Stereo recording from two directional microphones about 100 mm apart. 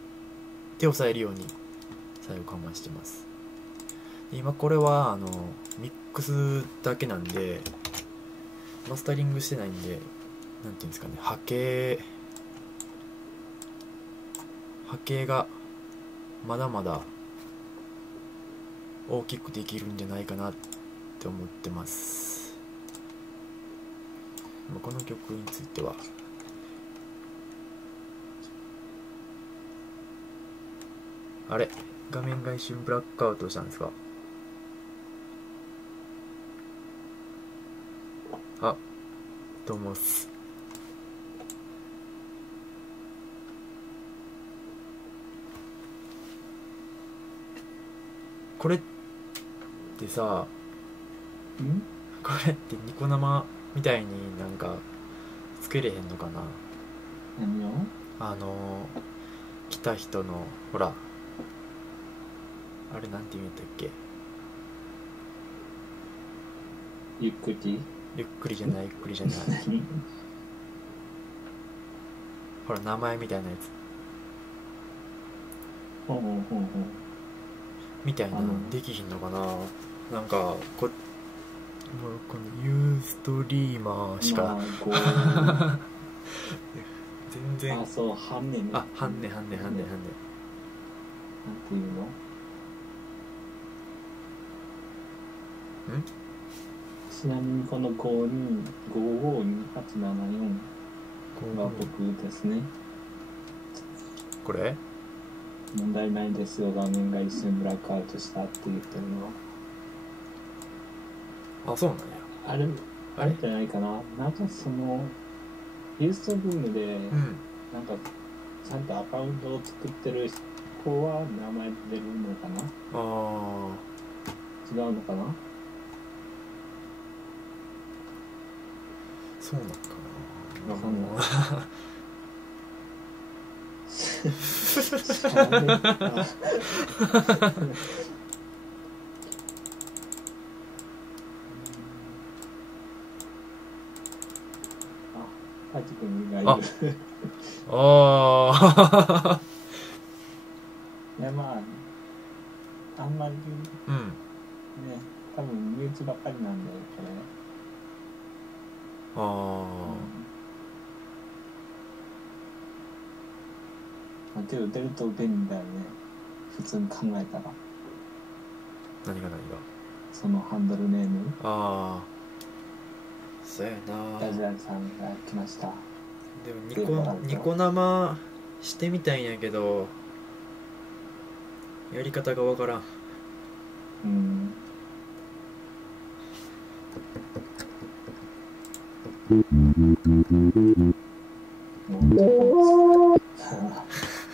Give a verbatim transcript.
手を押さえるように左右緩慢してます。今これはあのミックスだけなんでマスタリングしてないんで、なんていうんですかね、波形波形がまだまだ大きくできるんじゃないかなって思ってます。この曲についてはあれ画面が一瞬ブラックアウトしたんですか。あ、どうもっす。これってさ、んこれってニコ生みたいになんかつけれへんのかな。何を？あの来た人のほらあれなんて言うんだっけ、ゆっくりゆっくりじゃないゆっくりじゃないほら名前みたいなやつ、ほうほうほうほうみたいなできひんのかな。なんかここのユーストリーマーしか全然、あ、そう、ハンネね、あ、ハンネハンネハンネハンネなんていうのん？ちなみにこのごーにーごーごーにーはちななよんが僕ですね。これ？問題ないですよ、画面が一瞬ブラックアウトしたって言ってるのは。あ、そうなんや。あれ、あれじゃないかな。なんかそのユーストリームで、うん、なんかちゃんとアカウントを作ってる子は名前出るのかな。ああ。違うのかな。そうなのかな。わかんない。あ、ハチ君がいる。ああ。いや、まああんまり、うん、ね、多分身内ばっかりなんだよこれ。ああ、うん、手を打てると便利だよね、普通に考えたら。何が何が？そのハンドルネーム。ああ、そうやな。ダジャレさんが来ました。でもニコニコ生してみたいんやけどやり方がわからん。うん。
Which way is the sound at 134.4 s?
Centre (ahead or behind).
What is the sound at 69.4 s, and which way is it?
Speech, 40° right (ahead or behind).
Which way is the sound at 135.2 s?
5° right (ahead or behind).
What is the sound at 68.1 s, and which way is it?
Speech, 5° right (ahead or behind).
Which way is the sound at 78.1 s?
5° right (ahead or behind).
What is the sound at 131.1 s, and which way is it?
Speech, 5° right (ahead or behind).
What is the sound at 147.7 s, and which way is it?
Speech, 10° right (ahead or behind).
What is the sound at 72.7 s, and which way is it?
Speech, 5° right (ahead or behind).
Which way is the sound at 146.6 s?
40° right (ahead or behind).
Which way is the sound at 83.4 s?
15° right (ahead or behind).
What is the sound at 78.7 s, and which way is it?
Speech, 5° right (ahead or behind).